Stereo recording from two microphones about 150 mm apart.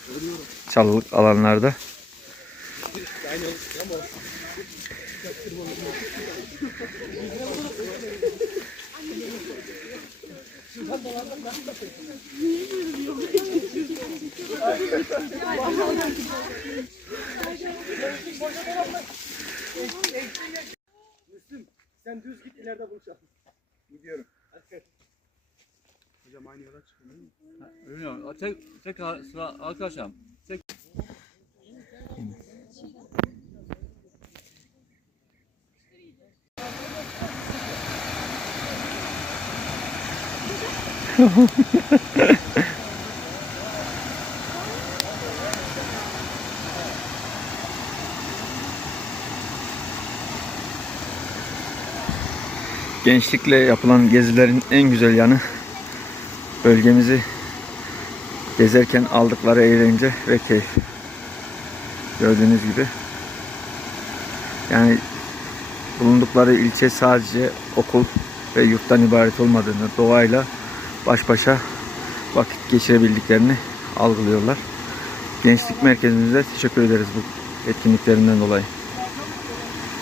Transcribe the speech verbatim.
çalılık alanlarda. Müslüm, sen düz git, ileride buluşalım. Gidiyorum. Hocam aynı yola çıkıyor değil mi? Bilmiyorum. Tek, tek sıra arkadaşım. Tek... Gençlikle yapılan gezilerin en güzel yanı bölgemizi gezerken aldıkları eğlence ve keyif. Gördüğünüz gibi yani bulundukları ilçe sadece okul ve yurttan ibaret olmadığını, doğayla baş başa vakit geçirebildiklerini algılıyorlar. Gençlik merkezimize teşekkür ederiz bu etkinliklerinden dolayı.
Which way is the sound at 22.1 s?
90° right.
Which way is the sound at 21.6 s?
90° right.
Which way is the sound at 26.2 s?
25° left (ahead or behind).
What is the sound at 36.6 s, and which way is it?
Vehicle, 5° left (ahead or behind).